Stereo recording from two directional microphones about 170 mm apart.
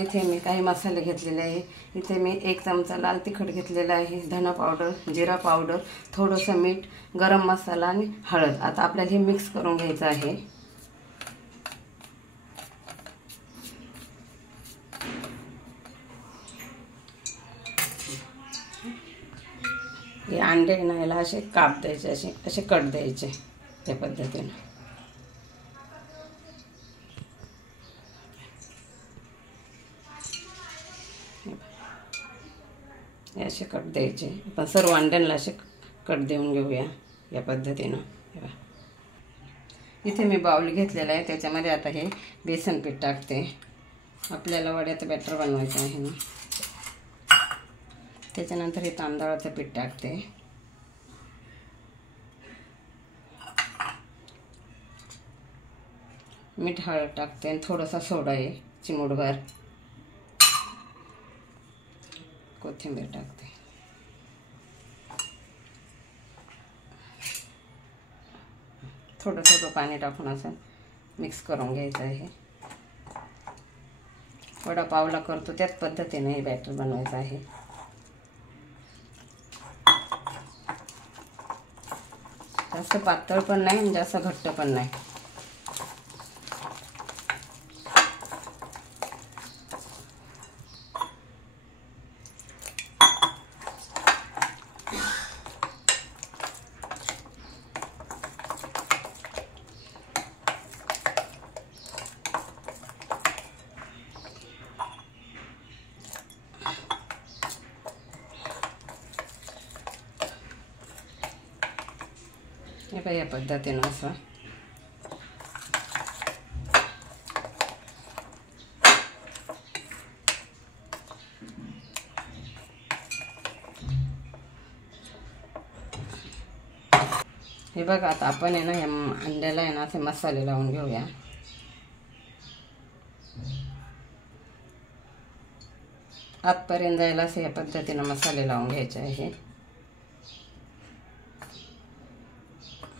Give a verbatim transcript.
इथे मी काही मसाले घेतलेले आहे। इथे मी एक चमचा लाल तिखट घेतलेला आहे, धना पावडर, जिरा पावडर, थोडंसं मीठ, गरम मसाला आणि हळद। आता आपल्याला हे मिक्स करून घ्यायचं आहे। हे अंडे नाहीला असे काप द्यायचे, असे असे कट द्यायचे त्या पद्धतीने। असे कट द्यायचे। आपण सर्व अंड्यांना असे कट देऊन घेऊया या पद्धतीनं। इथे मी बाउल घेतलेला आहे, त्याच्यामध्ये आता हे बेसन पीठ टाकते। आपल्याला वड्याचं बॅटर बनवायचं आहे ना, त्याच्यानंतर हे तांदळाचं पीठ टाकते। मीठ हळद टाकते आणि थोडासा सोडा आहे चिमूटभर, कोथिंबीर टाकते। थोडं थोडं पाणी टाकून असं मिक्स करून घ्यायचं आहे। वडापावला करतो त्याच पद्धतीने हे बॅटर बनवायचं आहे। जास्त पातळ पण नाही आणि जास्त घट्ट पण नाही। हे या पद्धतीनं असं हे बघा। आता आपण आहे ना या अंड्याला आहे ना असे मसाले लावून घेऊया। आतपर्यंत जायला असे या पद्धतीनं मसाले लावून घ्यायचे आहे।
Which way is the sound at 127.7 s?
25° right (ahead or behind).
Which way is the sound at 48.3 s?
Centre (ahead or behind).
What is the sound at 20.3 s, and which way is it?
A woman's voice, 30° right (ahead or behind).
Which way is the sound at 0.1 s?
20° right (ahead or behind).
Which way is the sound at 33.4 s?
40° right (ahead or behind).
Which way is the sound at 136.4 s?
25° right (ahead or behind).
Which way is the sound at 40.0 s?
20° right (ahead or behind).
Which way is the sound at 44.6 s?
30° right (ahead or behind).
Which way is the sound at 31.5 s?
35° right (ahead or behind).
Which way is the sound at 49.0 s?
25° right (ahead or behind).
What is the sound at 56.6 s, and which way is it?
Speech, 25° right (ahead or behind).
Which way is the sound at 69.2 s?
15° right (ahead or behind).